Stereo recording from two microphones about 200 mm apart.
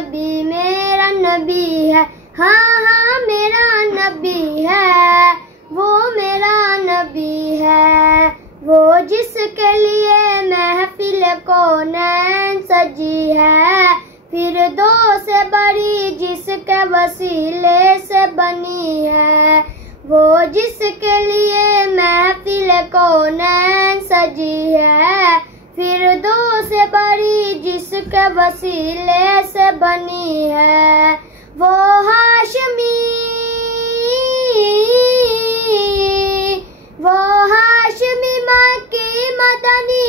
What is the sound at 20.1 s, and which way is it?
Child singing, 15° right (ahead or behind).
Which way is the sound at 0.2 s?
10° right (ahead or behind).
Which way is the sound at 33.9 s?
15° right (ahead or behind).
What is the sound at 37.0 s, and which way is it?
Child singing, 10° right (ahead or behind).